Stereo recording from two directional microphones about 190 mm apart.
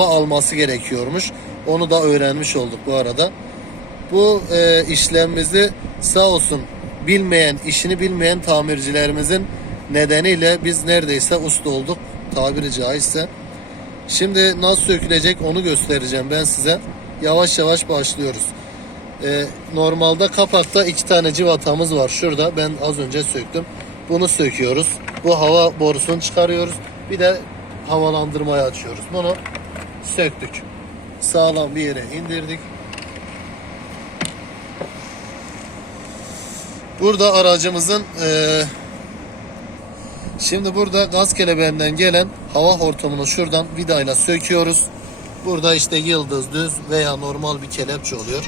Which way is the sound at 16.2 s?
65° right (ahead or behind).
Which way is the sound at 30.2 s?
50° right (ahead or behind).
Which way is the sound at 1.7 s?
55° right (ahead or behind).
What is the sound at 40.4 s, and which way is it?
Speech, 55° right (ahead or behind).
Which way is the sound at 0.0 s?
60° right (ahead or behind).